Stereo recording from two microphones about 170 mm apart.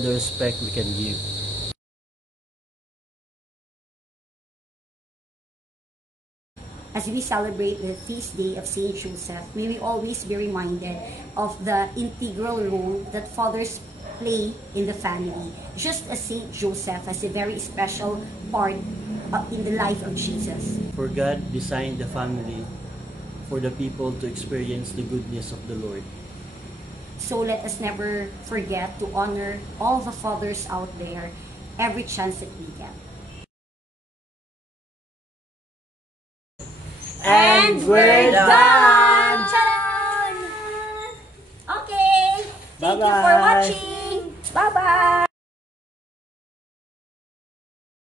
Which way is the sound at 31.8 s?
15° right (ahead or behind).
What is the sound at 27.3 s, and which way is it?
A woman's voice, 15° right (ahead or behind).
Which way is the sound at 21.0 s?
5° right (ahead or behind).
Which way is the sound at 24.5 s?
5° right (ahead or behind).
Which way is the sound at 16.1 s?
15° right (ahead or behind).